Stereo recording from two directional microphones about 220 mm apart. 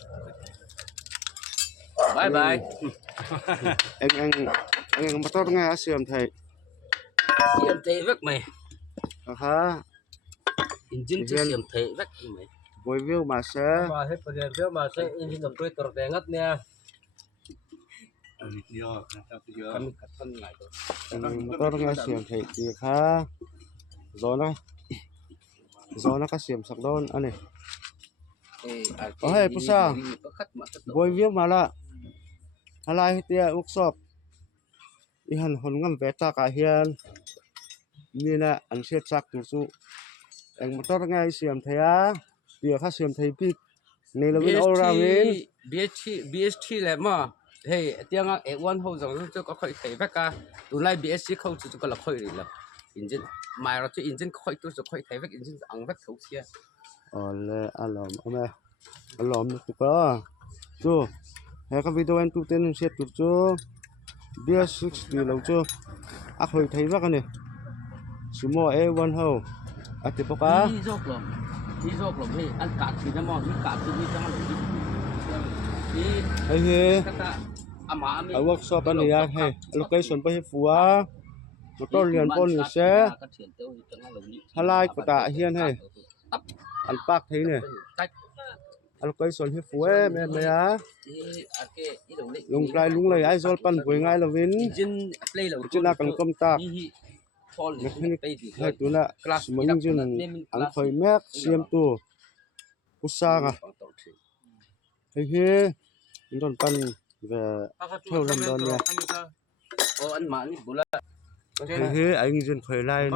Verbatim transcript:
Bye bye. Anh anh anh anh bắt tóc nghe siêu thầy. Siêu thầy vắt mày. Hả? Engine siêu thầy vắt mày. Với view mà sẽ. Mà hết bây giờ view mà sẽ engine làm tôi tọt đèn ngắt nha. Kami cắt lại rồi. Anh bắt tóc nghe siêu thầy gì khá. Rồi này. Rồi nó các siêu sạc đôn anh này. Oh hey pusa. Boy view mala. Halai tia workshop. Ihan hon ngam beta ka hian. Ni na an set sak tu su. Eng motor ngai siam thaya. Tia kha siam thai pi. Nei lawin all rawin. B S T B S T le ma. Hey tia nga e one ho jong chu ko khoi thai vek ka. Tu lai B S T khau chu ko la khoi ri la. Engine mai ra chu engine khoi tu chu khoi thai vek engine ang vek thau sia. Oleh alam ame alam tu ka chu he ka video en tu ten set tu chu B S sixty lo chu a khoi thai vek ani sumo A one ho ati poka ni jok lom ni jok lom he an ka thi na mo ni ka thi ni chang lo ni he he ama ami a workshop ani ya he location pa he fuwa motor lian pon ni se halai ko ta hian he anh bác thấy nè anh cây sồn hiếp phối mẹ mẹ á lùng lại lùng lại ai rồi pan với ngay là vin chứ là cần công tác hai tuổi nè mình chứ anh phải mét xem tu cút sang à thấy thế đòn pan về theo làm đòn nè thấy thế anh dừng khởi lại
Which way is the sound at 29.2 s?
15° left (ahead or behind).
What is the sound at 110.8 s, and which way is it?
Speech, 5° left (ahead or behind).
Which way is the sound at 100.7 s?
20° left (ahead or behind).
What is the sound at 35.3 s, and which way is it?
Speech, 20° left (ahead or behind).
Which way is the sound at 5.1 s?
10° left (ahead or behind).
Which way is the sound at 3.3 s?
65° left (ahead or behind).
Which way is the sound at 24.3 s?
15° left (ahead or behind).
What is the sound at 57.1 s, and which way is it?
Speech, 25° left (ahead or behind).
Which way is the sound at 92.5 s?
20° left (ahead or behind).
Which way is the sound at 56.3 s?
5° left (ahead or behind).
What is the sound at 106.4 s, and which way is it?
Speech, 15° left (ahead or behind).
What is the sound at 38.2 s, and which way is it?
Speech, 25° left (ahead or behind).